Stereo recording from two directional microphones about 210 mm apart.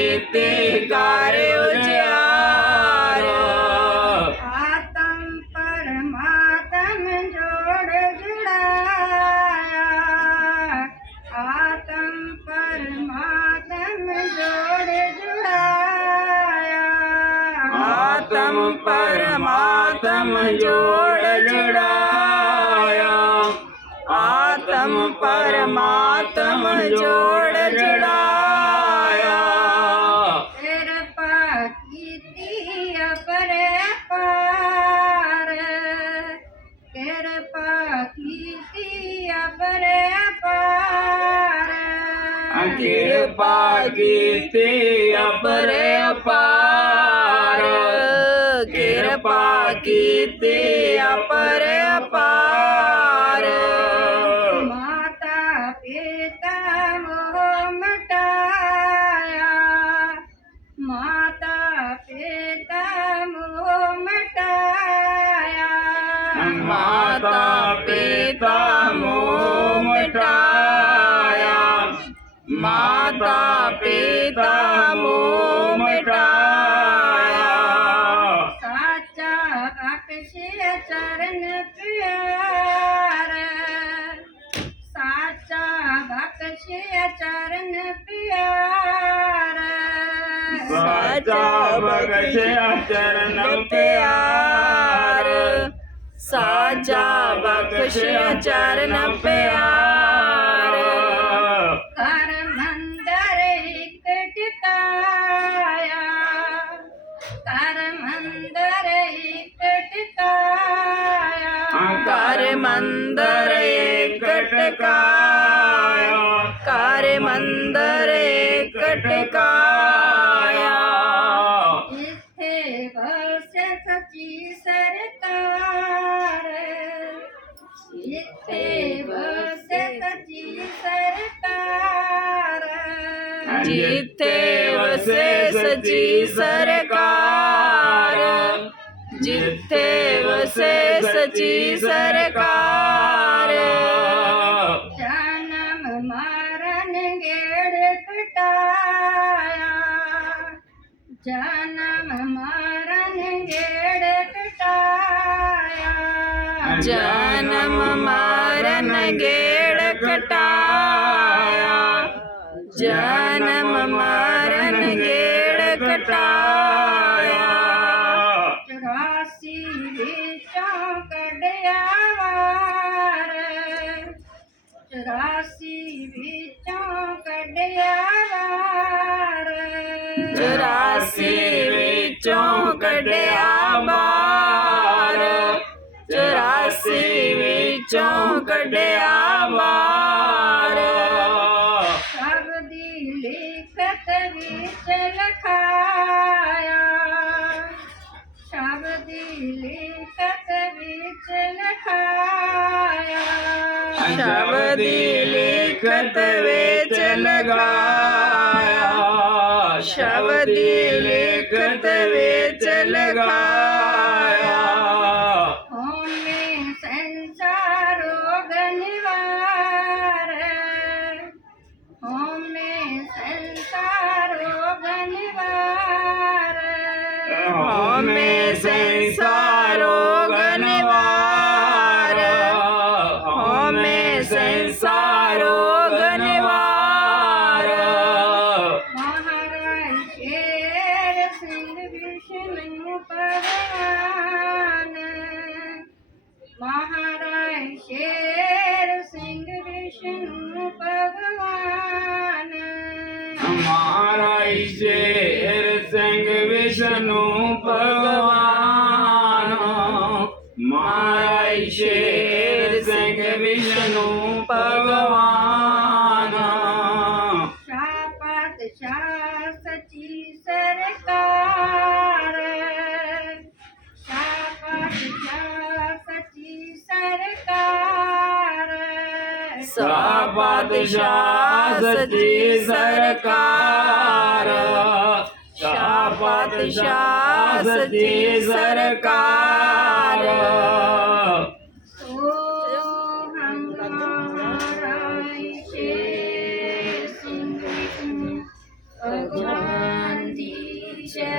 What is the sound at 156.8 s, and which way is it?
A capella, 5° right (ahead or behind).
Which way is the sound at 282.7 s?
10° right (ahead or behind).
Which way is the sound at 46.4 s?
5° right (ahead or behind).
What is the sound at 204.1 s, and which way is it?
Speech, 5° right (ahead or behind).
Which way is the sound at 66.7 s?
5° right (ahead or behind).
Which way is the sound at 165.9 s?
10° right (ahead or behind).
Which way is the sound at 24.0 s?
10° right (ahead or behind).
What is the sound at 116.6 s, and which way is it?
Music, 5° right (ahead or behind).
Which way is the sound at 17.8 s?
10° right (ahead or behind).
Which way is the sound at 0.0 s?
10° right (ahead or behind).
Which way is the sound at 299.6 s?
50° left (ahead or behind).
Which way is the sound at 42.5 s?
10° right (ahead or behind).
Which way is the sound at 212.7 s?
5° right (ahead or behind).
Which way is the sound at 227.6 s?
5° right (ahead or behind).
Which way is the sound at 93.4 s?
10° right (ahead or behind).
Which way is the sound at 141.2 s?
5° right (ahead or behind).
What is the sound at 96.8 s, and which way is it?
A capella, 10° right (ahead or behind).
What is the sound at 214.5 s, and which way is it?
Music, 10° right (ahead or behind).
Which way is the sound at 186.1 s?
10° right (ahead or behind).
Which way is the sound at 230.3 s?
5° right (ahead or behind).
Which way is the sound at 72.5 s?
5° right (ahead or behind).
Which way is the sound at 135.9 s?
5° right (ahead or behind).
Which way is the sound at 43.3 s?
15° right (ahead or behind).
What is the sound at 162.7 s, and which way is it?
A capella, 10° right (ahead or behind).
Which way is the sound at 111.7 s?
5° right (ahead or behind).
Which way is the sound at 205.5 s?
10° right (ahead or behind).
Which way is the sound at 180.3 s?
10° right (ahead or behind).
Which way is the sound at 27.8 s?
10° right (ahead or behind).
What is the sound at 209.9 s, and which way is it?
Speech, 5° right (ahead or behind).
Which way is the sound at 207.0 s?
5° right (ahead or behind).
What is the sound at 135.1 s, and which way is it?
Music, 5° right (ahead or behind).